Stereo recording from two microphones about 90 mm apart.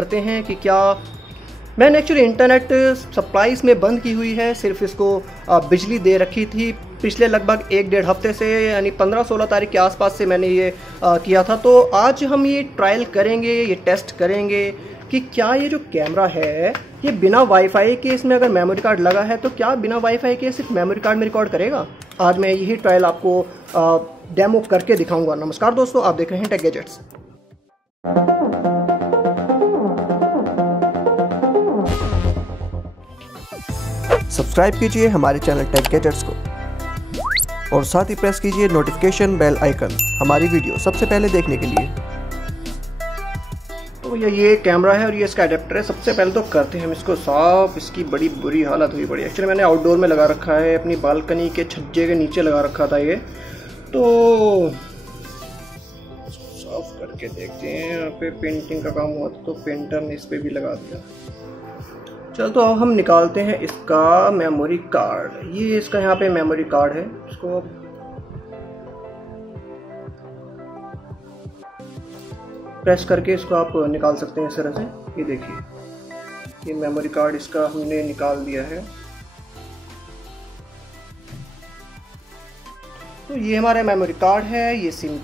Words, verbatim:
करते हैं कि क्या मैंने एक्चुअली इंटरनेट सप्लाई इसमें बंद की हुई है, सिर्फ इसको बिजली दे रखी थी पिछले लगभग एक डेढ़ हफ्ते से, यानी पंद्रह सोलह तारीख के आसपास से मैंने ये किया था। तो आज हम ये ट्रायल करेंगे, ये टेस्ट करेंगे कि क्या ये जो कैमरा है ये बिना वाईफाई के, इसमें अगर मेमोरी कार्ड लगा है तो क्या बिना वाईफाई के सिर्फ मेमोरी कार्ड में रिकॉर्ड करेगा। आज मैं यही ट्रायल आपको डेमो करके दिखाऊंगा। नमस्कार दोस्तों, आप देख रहे हैं टेक गैजेट्स। सब्सक्राइब कीजिए हमारे चैनल टेक गैजेट्स को और साथ ही प्रेस कीजिए नोटिफिकेशन बेल आइकन हमारी वीडियो सबसे पहले देखने के लिए। तो ये ये कैमरा है और ये इसका अडेप्टर है। सबसे पहले तो करते हैं हम इसको साफ। इसकी बड़ी बुरी हालत हुई पड़ी। एक्चुअली मैंने आउटडोर में लगा रखा है, अपनी बालकनी के छज्जे के नीचे लगा रखा था ये। तो साफ करके देखते हैं। यहाँ पे पेंटिंग का काम हुआ था तो पेंटर ने इस पे भी लगा दिया। चल तो अब हम निकालते हैं इसका मेमोरी कार्ड। ये इसका यहाँ पे मेमोरी कार्ड है। इसको प्रेस करके इसको आप निकाल सकते हैं इस तरह से। ये देखिए, ये मेमोरी कार्ड इसका हमने निकाल दिया है। तो ये हमारा मेमोरी कार्ड है, ये सिम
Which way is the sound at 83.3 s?
Centre (ahead or behind).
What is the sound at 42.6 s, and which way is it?
Music, centre (ahead or behind).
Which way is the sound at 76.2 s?
Centre (ahead or behind).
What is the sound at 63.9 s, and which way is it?
Speech, 20° right (ahead or behind).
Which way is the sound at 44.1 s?
15° right (ahead or behind).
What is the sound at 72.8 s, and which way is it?
Speech, 15° right (ahead or behind).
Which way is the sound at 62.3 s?
15° right (ahead or behind).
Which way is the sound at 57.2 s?
5° right (ahead or behind).